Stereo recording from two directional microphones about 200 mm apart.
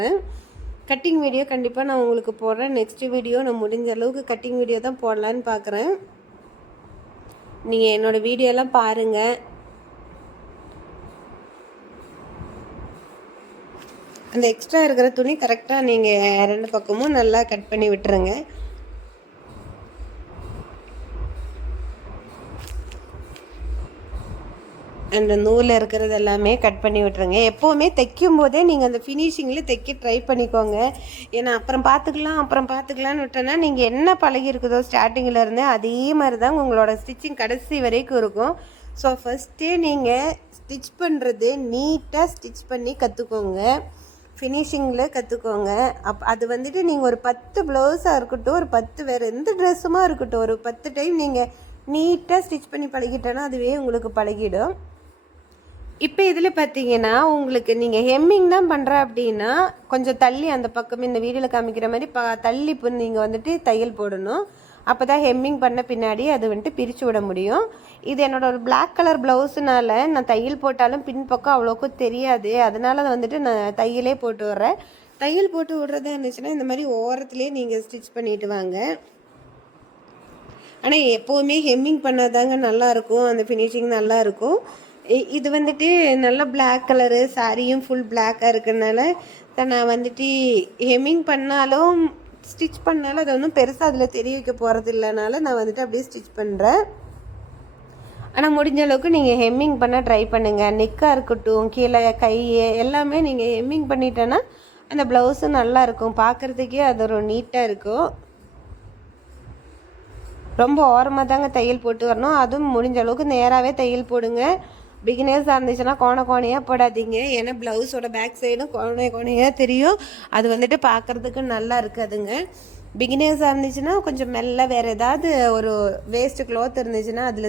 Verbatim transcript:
Cutting video கண்டிப்பாக நான் உங்களுக்கு போடுறேன். நெக்ஸ்ட் வீடியோ நான் முடிஞ்ச அளவுக்கு கட்டிங் வீடியோ தான் போடலான்னு பார்க்குறேன். நீங்கள் என்னோடய வீடியோலாம் பாருங்கள். அந்த எக்ஸ்ட்ரா இருக்கிற துணி கரெக்டாக நீங்கள் ரெண்டு பக்கமும் நல்லா கட் பண்ணி விட்டுருங்க. அந்த நூலில் இருக்கிறது எல்லாமே கட் பண்ணி விட்டுருங்க. எப்போவுமே தைக்கும் போதே நீங்கள் அந்த ஃபினிஷிங்கில் தைக்க ட்ரை பண்ணிக்கோங்க. ஏன்னா அப்புறம் பார்த்துக்கலாம் அப்புறம் பார்த்துக்கலான்னு விட்டோன்னா நீங்கள் என்ன பழகி இருக்குதோ ஸ்டார்டிங்கில் இருந்தே அதே மாதிரி தான் உங்களோட ஸ்டிச்சிங் கடைசி வரைக்கும் இருக்கும். ஸோ ஃபஸ்ட்டே நீங்கள் ஸ்டிச் பண்ணுறது நீட்டாக ஸ்டிச் பண்ணி கற்றுக்கோங்க, ஃபினிஷிங்கில் கற்றுக்கோங்க. அப் அது வந்துட்டு நீங்கள் ஒரு பத்து ப்ளவுஸாக இருக்கட்டும், ஒரு பத்து வேறு எந்த ட்ரெஸ்ஸுமாக இருக்கட்டும், ஒரு பத்து டைம் நீங்கள் நீட்டாக ஸ்டிச் பண்ணி பழகிட்டோன்னா அதுவே உங்களுக்கு பழகிடும். இப்போ இதில் பார்த்தீங்கன்னா உங்களுக்கு நீங்கள் ஹெம்மிங் தான் பண்ணுற அப்படின்னா கொஞ்சம் தள்ளி அந்த பக்கம் இந்த வீடியோவில் காமிக்கிற மாதிரி ப தள்ளி இப்போ நீங்கள் வந்துட்டு தையல் போடணும். அப்போ தான் ஹெம்மிங் பண்ண பின்னாடி அது வந்துட்டு பிரித்து விட முடியும். இது என்னோட ஒரு பிளாக் கலர் ப்ளவுஸுனால நான் தையல் போட்டாலும் பின்பக்கம் அவ்வளோக்கும் தெரியாது, அதனால வந்துட்டு நான் தையலே போட்டு விட்றேன். தையல் போட்டு விட்றதா இருந்துச்சுன்னா இந்த மாதிரி ஓரத்துலேயே நீங்கள் ஸ்டிச் பண்ணிவிட்டு வாங்க. ஆனால் எப்போவுமே ஹெம்மிங் பண்ணாதாங்க நல்லாயிருக்கும், அந்த ஃபினிஷிங் நல்லாயிருக்கும். இது வந்துட்டு நல்ல பிளாக் கலரு சாரியும் ஃபுல் பிளாக்காக இருக்கிறதுனால நான் வந்துட்டு ஹெம்மிங் பண்ணாலும் ஸ்டிச் பண்ணாலும் அதை ஒன்றும் பெருசாக அதில் தெரிய வைக்க போகிறது இல்லைனால நான் வந்துட்டு அப்படியே ஸ்டிச் பண்ணுறேன். ஆனால் முடிஞ்ச அளவுக்கு நீங்கள் ஹெம்மிங் பண்ண ட்ரை பண்ணுங்கள். நெக்காக இருக்கட்டும், கீழே கை எல்லாமே நீங்கள் ஹெம்மிங் பண்ணிட்டேன்னா அந்த ப்ளவுஸும் நல்லாயிருக்கும், பார்க்குறதுக்கே அது ஒரு நீட்டாக இருக்கும். ரொம்ப ஓரமாக தாங்க தையல் போட்டு வரணும். அதுவும் முடிஞ்ச அளவுக்கு நேராகவே தையல் போடுங்க. பிகினர்ஸாக இருந்துச்சுன்னா கோண கோணையாக போடாதீங்க, ஏன்னா ப்ளவுஸோட பேக் சைடும் கோணை கோணையாக தெரியும், அது வந்துட்டு பார்க்குறதுக்கு நல்லா இருக்காதுங்க. பிகினர்ஸாக இருந்துச்சுன்னா கொஞ்சம் மெல்ல வேறு ஏதாவது ஒரு வேஸ்ட்டு க்ளாத் இருந்துச்சுன்னா அதில்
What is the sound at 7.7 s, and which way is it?
A woman's voice, 25° right (ahead or behind).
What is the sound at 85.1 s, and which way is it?
A woman's voice, 25° right (ahead or behind).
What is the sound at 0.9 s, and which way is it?
A woman's voice, 20° right (ahead or behind).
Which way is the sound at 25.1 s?
20° right (ahead or behind).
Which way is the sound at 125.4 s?
25° right (ahead or behind).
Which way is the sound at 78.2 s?
20° right (ahead or behind).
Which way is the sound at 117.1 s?
40° right (ahead or behind).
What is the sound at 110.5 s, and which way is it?
Speech, 5° right (ahead or behind).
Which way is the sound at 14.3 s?
25° right (ahead or behind).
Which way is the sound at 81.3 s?
40° right (ahead or behind).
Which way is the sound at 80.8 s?
25° right (ahead or behind).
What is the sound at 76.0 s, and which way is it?
A woman's voice, 35° right (ahead or behind).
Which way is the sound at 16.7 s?
10° right (ahead or behind).